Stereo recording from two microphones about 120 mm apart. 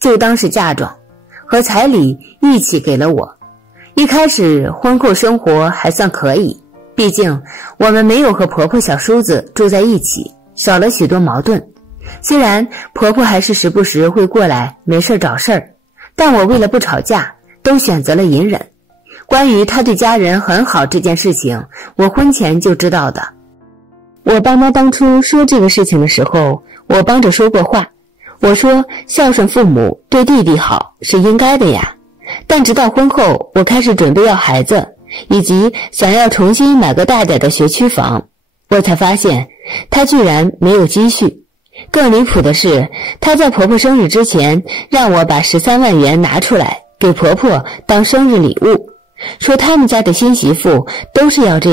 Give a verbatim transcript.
就当是嫁妆，和彩礼一起给了我。一开始婚后生活还算可以，毕竟我们没有和婆婆小叔子住在一起，少了许多矛盾。虽然婆婆还是时不时会过来没事找事儿，但我为了不吵架，都选择了隐忍。关于她对家人很好这件事情，我婚前就知道的。我爸妈当初说这个事情的时候，我帮着说过话，我说孝顺父母对弟弟好是应该的呀。但直到婚后，我开始准备要孩子，以及想要重新买个大点的学区房，我才发现她居然没有积蓄。更离谱的是，她在婆婆生日之前让我把十三万元拿出来给婆婆当生日礼物，说他们家的新媳妇都是要这样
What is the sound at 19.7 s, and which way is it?
Speech, 20° right (ahead or behind).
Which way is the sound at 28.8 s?
40° right (ahead or behind).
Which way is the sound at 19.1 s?
20° right (ahead or behind).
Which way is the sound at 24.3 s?
30° right (ahead or behind).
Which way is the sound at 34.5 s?
40° right (ahead or behind).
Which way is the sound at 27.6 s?
40° right (ahead or behind).